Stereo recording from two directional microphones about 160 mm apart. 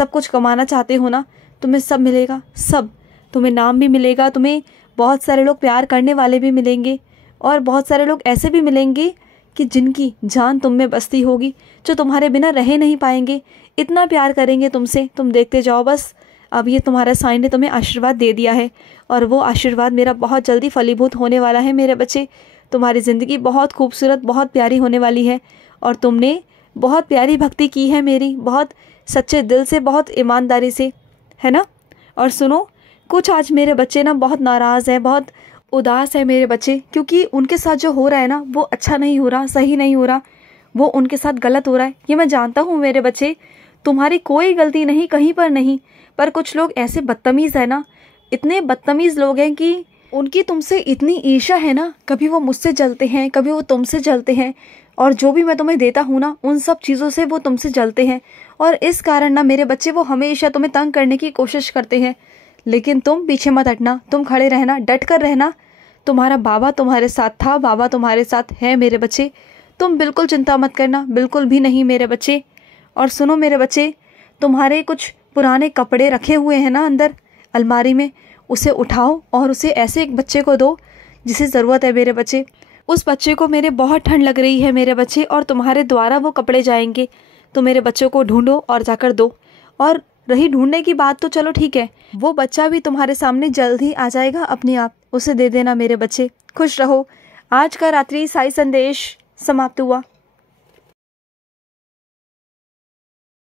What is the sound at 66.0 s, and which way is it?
A woman's voice, 30° left (ahead or behind).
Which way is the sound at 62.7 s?
20° left (ahead or behind).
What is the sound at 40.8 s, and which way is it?
A woman's voice, 5° left (ahead or behind).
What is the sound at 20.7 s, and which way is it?
Speech, 30° left (ahead or behind).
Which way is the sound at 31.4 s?
35° left (ahead or behind).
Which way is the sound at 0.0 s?
25° left (ahead or behind).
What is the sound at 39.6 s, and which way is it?
Speech, 25° left (ahead or behind).